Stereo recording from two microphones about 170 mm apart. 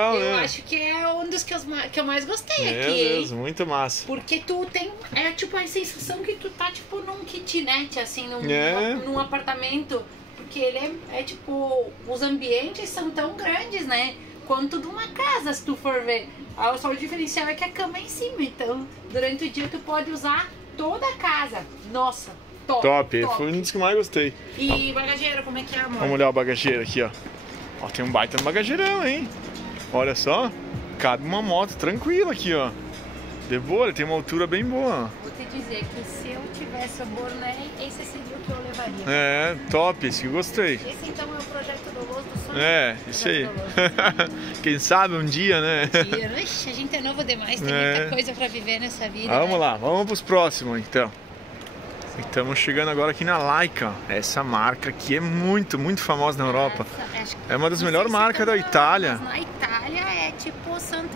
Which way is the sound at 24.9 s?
35° right (ahead or behind).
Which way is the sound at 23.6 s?
40° left (ahead or behind).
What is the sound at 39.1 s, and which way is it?
Speech, 10° left (ahead or behind).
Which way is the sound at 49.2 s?
25° left (ahead or behind).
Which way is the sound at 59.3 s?
90° left.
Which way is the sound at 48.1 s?
65° left (ahead or behind).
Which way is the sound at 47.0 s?
70° left (ahead or behind).